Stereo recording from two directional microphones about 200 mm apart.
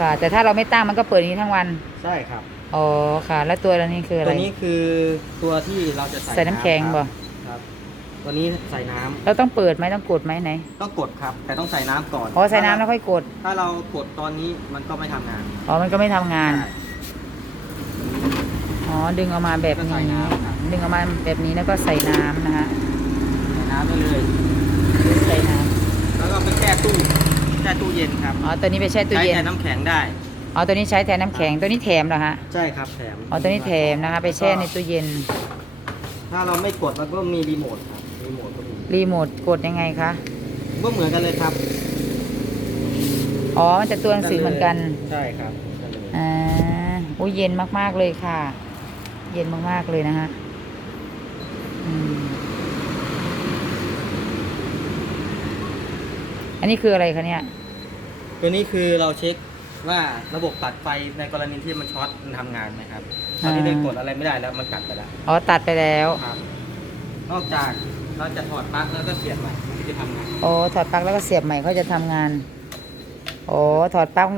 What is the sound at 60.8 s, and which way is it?
Speech, 15° right (ahead or behind).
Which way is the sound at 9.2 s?
5° right (ahead or behind).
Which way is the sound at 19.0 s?
5° right (ahead or behind).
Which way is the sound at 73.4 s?
15° right (ahead or behind).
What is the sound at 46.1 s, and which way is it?
Vehicle, 10° right (ahead or behind).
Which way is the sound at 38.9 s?
10° right (ahead or behind).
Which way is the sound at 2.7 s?
5° right (ahead or behind).